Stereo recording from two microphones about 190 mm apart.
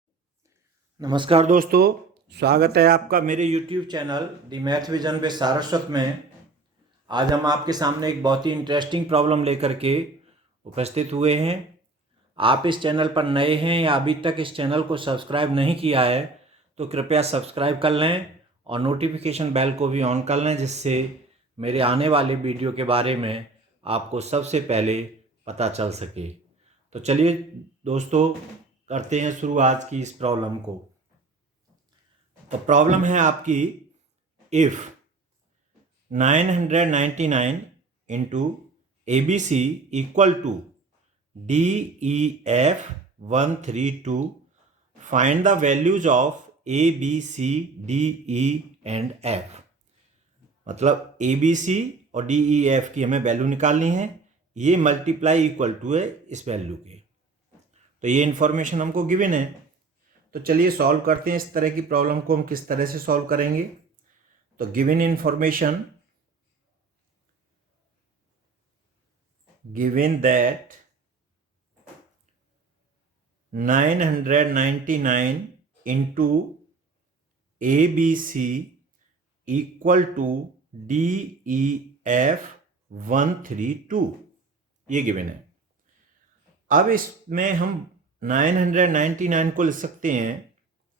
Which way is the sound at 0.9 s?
20° right (ahead or behind).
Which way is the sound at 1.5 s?
50° right (ahead or behind).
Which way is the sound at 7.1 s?
20° right (ahead or behind).